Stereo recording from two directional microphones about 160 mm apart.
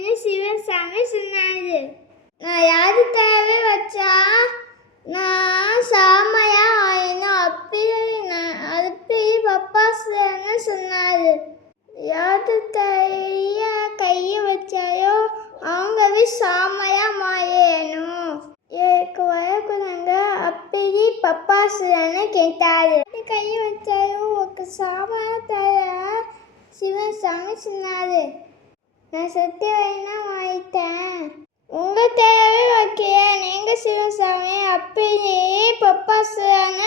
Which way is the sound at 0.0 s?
40° left (ahead or behind).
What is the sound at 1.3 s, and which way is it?
Child singing, 40° left (ahead or behind).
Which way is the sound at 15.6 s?
20° left (ahead or behind).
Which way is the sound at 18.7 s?
25° left (ahead or behind).